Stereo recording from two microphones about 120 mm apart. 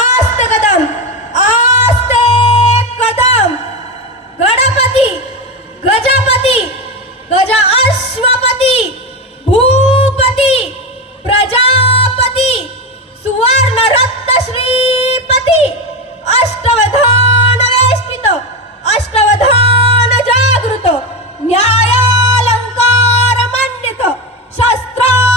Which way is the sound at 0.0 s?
75° left (ahead or behind).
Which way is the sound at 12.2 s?
55° left (ahead or behind).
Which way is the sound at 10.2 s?
55° left (ahead or behind).